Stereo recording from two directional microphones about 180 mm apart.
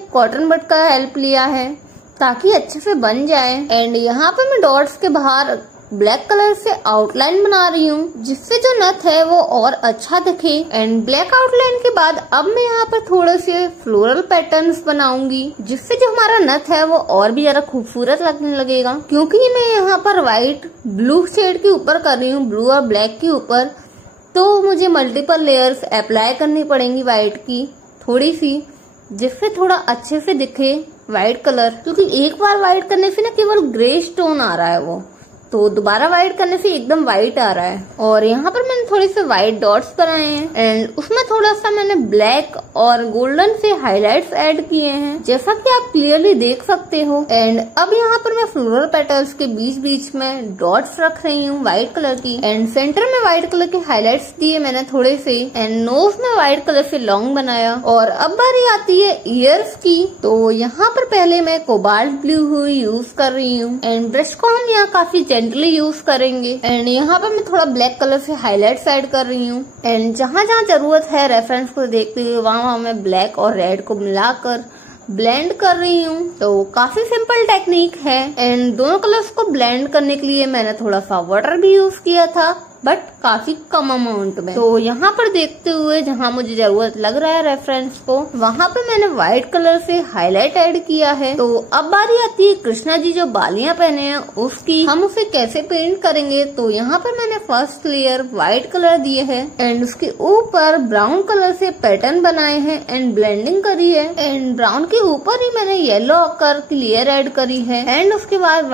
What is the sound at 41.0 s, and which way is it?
A woman's voice, centre (ahead or behind).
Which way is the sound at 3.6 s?
30° right (ahead or behind).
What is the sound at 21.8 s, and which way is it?
A woman's voice, 20° right (ahead or behind).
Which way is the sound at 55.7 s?
Centre (ahead or behind).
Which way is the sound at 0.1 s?
15° right (ahead or behind).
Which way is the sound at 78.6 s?
5° right (ahead or behind).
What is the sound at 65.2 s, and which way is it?
A woman's voice, 10° right (ahead or behind).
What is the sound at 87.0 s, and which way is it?
A woman's voice, 10° right (ahead or behind).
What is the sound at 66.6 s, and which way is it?
A woman's voice, 25° right (ahead or behind).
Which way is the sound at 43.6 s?
10° right (ahead or behind).